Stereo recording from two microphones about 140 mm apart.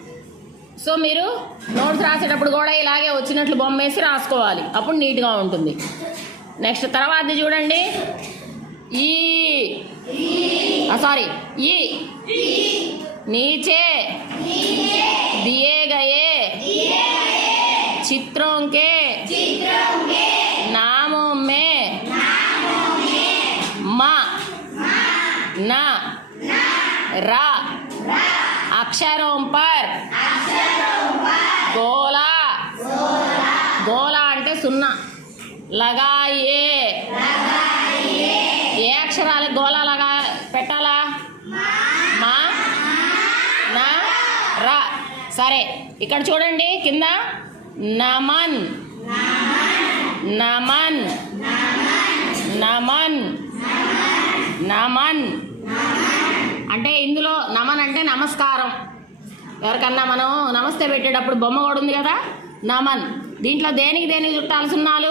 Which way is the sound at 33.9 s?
30° right (ahead or behind).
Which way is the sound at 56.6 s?
30° right (ahead or behind).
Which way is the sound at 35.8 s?
45° right (ahead or behind).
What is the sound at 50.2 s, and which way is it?
A woman's voice, 35° right (ahead or behind).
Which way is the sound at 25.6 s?
35° right (ahead or behind).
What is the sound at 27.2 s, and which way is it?
Speech, 35° right (ahead or behind).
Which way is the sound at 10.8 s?
30° right (ahead or behind).